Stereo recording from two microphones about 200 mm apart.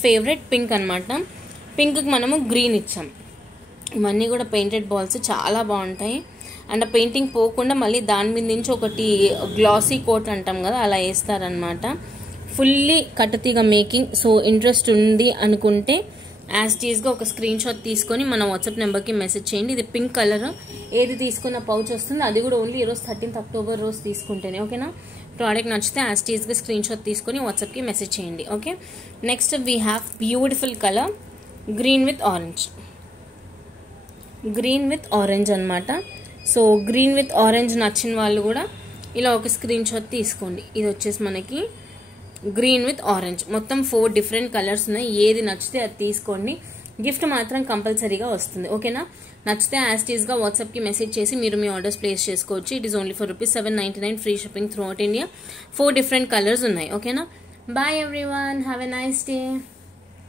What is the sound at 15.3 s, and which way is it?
A woman's voice, 55° right (ahead or behind).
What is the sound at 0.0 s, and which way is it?
A woman's voice, centre (ahead or behind).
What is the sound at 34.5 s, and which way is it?
A woman's voice, 5° right (ahead or behind).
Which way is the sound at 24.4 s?
5° right (ahead or behind).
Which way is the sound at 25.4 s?
5° left (ahead or behind).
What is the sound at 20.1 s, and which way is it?
A woman's voice, centre (ahead or behind).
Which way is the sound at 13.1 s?
20° right (ahead or behind).